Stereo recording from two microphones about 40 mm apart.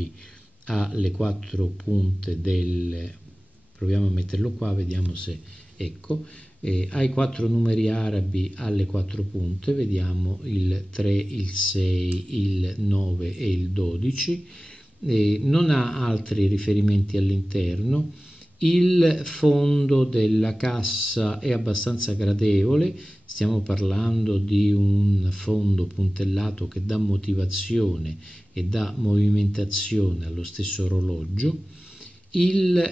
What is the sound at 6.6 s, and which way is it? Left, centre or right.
Speech, left.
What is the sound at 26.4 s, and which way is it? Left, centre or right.
Speech, centre.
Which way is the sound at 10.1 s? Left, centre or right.
Centre.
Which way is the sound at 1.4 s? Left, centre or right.
Centre.